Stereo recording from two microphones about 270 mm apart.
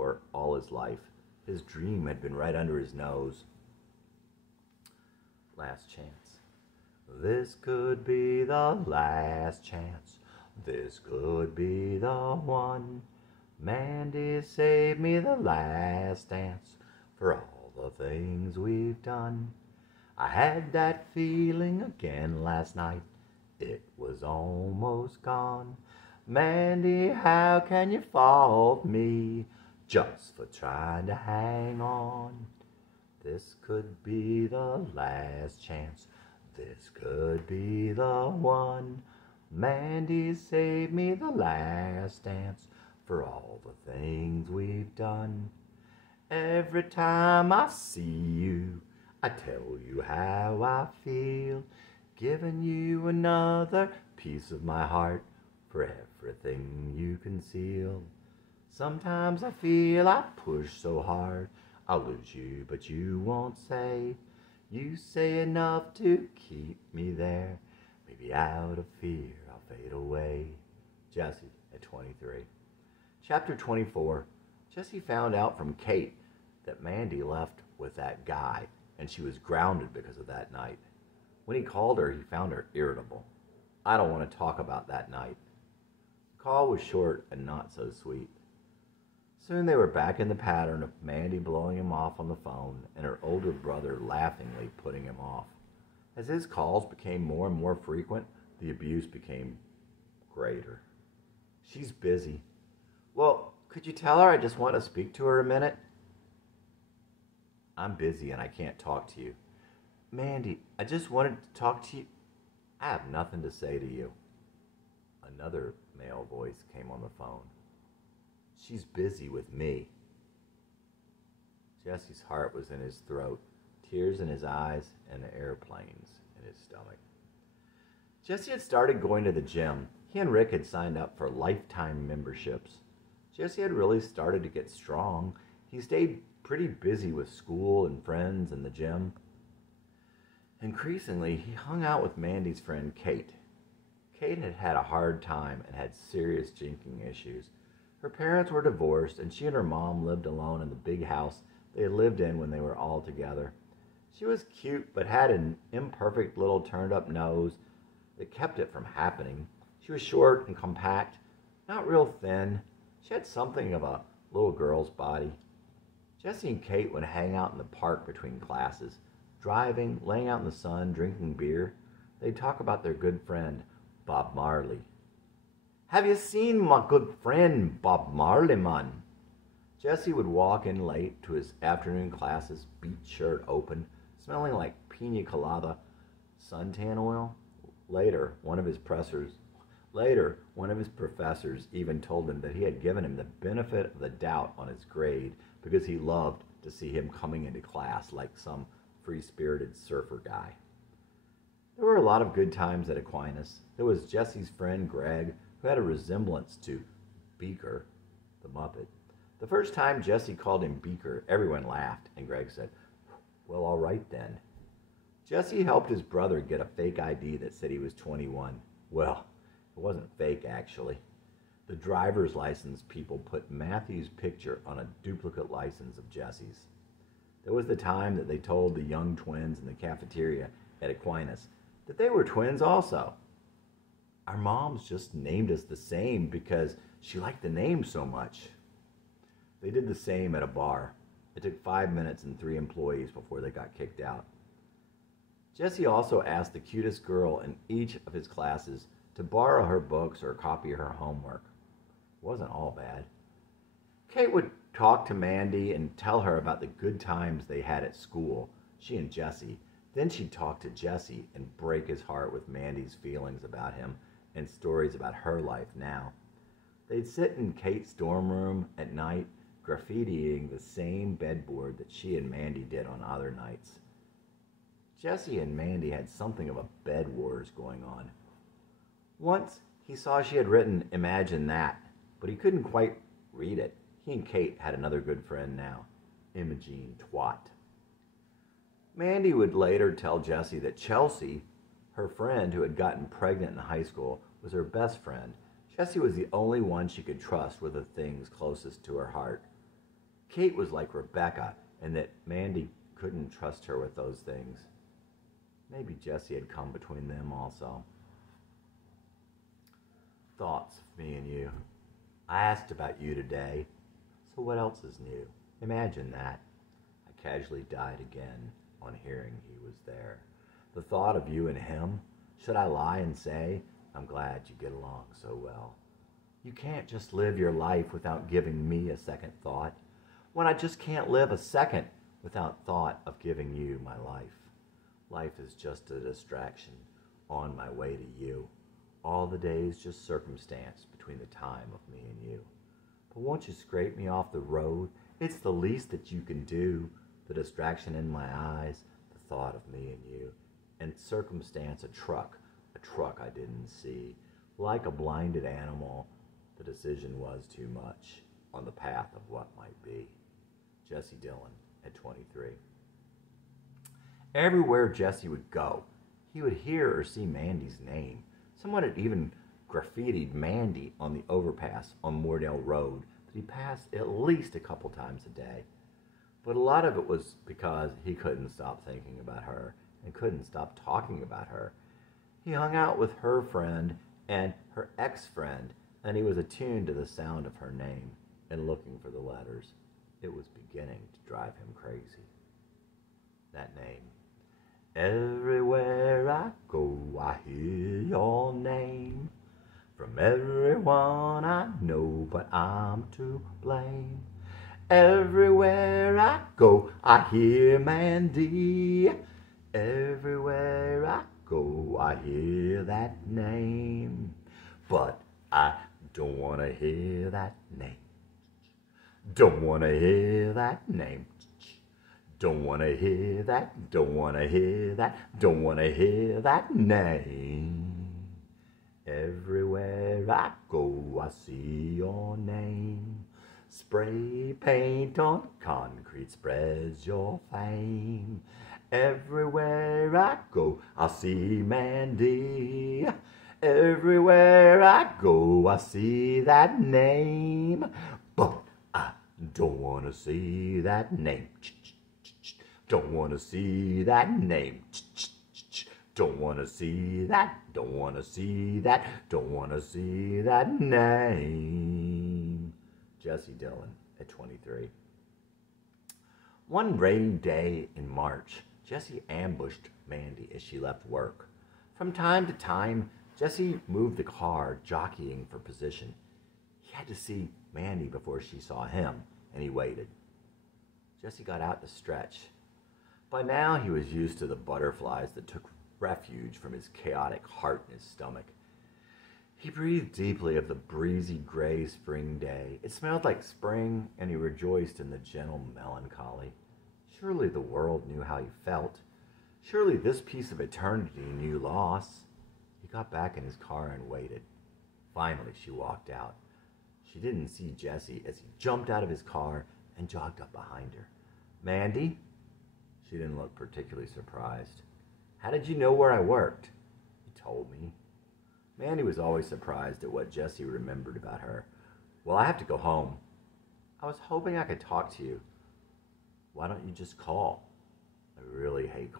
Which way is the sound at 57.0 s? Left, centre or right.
Centre.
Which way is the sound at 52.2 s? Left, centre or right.
Centre.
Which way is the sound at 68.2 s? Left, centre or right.
Centre.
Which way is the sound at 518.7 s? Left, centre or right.
Centre.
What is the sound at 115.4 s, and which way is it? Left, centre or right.
Speech, centre.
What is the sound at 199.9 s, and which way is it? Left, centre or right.
Speech, centre.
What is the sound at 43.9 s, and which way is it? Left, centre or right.
Speech, left.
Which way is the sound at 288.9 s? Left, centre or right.
Centre.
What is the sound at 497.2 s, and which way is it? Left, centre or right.
Speech, centre.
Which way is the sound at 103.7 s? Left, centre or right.
Centre.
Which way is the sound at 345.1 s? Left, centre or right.
Left.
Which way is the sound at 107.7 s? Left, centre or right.
Centre.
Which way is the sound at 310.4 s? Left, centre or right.
Centre.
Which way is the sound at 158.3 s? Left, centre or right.
Left.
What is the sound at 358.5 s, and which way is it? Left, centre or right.
Speech, centre.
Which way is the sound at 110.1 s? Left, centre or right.
Left.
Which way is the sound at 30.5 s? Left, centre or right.
Centre.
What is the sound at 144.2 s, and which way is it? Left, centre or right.
Speech, centre.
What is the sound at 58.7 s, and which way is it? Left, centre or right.
Speech, centre.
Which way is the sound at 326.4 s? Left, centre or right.
Centre.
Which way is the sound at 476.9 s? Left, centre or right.
Centre.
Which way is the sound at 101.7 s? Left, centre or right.
Left.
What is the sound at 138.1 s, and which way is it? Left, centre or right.
Speech, centre.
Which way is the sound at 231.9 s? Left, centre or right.
Centre.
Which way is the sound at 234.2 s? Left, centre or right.
Centre.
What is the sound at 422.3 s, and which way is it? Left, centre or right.
Speech, left.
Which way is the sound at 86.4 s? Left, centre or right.
Centre.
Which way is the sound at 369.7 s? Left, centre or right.
Centre.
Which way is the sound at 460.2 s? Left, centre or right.
Centre.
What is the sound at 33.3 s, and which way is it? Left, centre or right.
Speech, left.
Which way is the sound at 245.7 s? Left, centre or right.
Left.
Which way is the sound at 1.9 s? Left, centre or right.
Centre.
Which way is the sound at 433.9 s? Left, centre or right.
Centre.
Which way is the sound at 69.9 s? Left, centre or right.
Centre.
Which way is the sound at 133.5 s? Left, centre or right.
Centre.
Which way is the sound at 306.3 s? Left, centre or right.
Centre.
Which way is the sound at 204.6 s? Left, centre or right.
Centre.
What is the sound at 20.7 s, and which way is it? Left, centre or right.
Mantra, centre.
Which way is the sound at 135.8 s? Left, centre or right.
Centre.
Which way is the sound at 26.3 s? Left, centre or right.
Centre.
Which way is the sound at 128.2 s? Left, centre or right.
Left.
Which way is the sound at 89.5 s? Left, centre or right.
Centre.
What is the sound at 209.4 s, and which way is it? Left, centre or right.
Speech, left.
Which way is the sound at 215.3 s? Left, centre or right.
Left.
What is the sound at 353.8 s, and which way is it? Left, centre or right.
Speech, left.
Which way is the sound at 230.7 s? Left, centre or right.
Centre.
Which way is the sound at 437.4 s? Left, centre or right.
Centre.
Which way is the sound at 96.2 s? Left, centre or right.
Centre.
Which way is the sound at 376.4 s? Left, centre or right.
Centre.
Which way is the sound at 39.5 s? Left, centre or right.
Centre.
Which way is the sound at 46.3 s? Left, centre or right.
Centre.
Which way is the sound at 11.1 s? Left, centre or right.
Centre.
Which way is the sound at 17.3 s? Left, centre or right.
Centre.